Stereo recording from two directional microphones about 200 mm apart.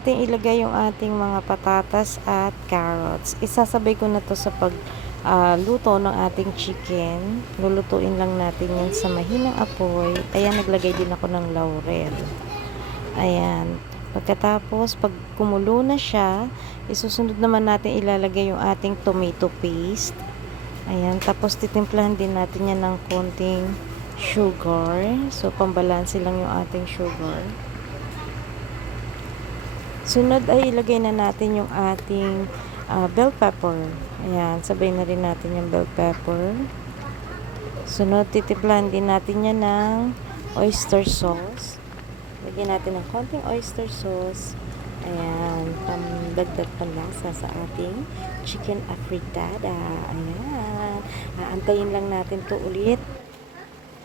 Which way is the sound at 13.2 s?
30° right (ahead or behind).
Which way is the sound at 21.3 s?
35° right (ahead or behind).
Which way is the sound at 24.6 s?
35° right (ahead or behind).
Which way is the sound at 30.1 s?
35° right (ahead or behind).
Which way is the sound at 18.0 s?
30° right (ahead or behind).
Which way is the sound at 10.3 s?
30° right (ahead or behind).